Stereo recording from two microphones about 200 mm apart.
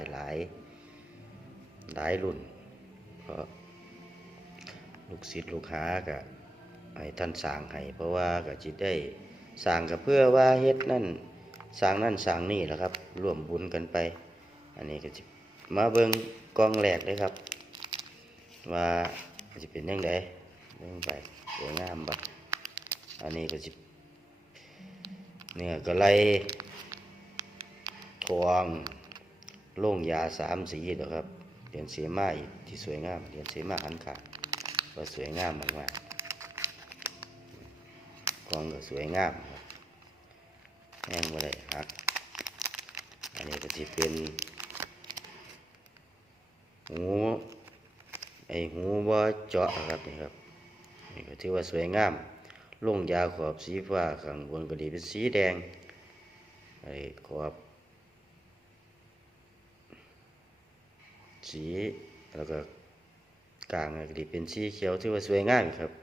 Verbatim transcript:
หลายหลายรุ่นเพราะลูกศิษย์ลูกหาก็ให้ท่านสร้างให้เพราะว่าก็จิตได้สร้างก็เพื่อว่าเฮ็ดนั่นสร้างนั่นสร้างนี่แหละครับร่วมบุญกันไปอันนี้ก็จะมาเบิ่งกองแรกเลยครับว่าจะเป็นยังไงเบิ่งไปสวยงามบ่อันนี้ก็จะเนี่ยก็ไล่ทองโล่งยาสามสีเด้อครับเหรียญเสมาอีกที่สวยงามเหรียญเสมาหันขาก็สวยงามมากๆกองก็สวยงามครับแห้งบ่ได้หักอันนี้ก็จะเป็นหูไอหูว่าเจาะครับนี่ครับนี่ก็ถือว่าสวยงามลงยาขอบสีฟ้าข้างบนก็ดีเป็นสีแดงไอขอบสีแล้วก็กลางก็ดีเป็นสีเขียวถือว่าสวยงามครับ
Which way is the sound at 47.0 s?
5° right (ahead or behind).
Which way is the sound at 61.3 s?
Centre (ahead or behind).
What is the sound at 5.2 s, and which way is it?
Speech, 5° right (ahead or behind).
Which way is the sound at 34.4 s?
20° right (ahead or behind).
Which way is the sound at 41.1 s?
Centre (ahead or behind).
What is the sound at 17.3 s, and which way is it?
Crumpling, 25° right (ahead or behind).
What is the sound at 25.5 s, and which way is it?
Speech, centre (ahead or behind).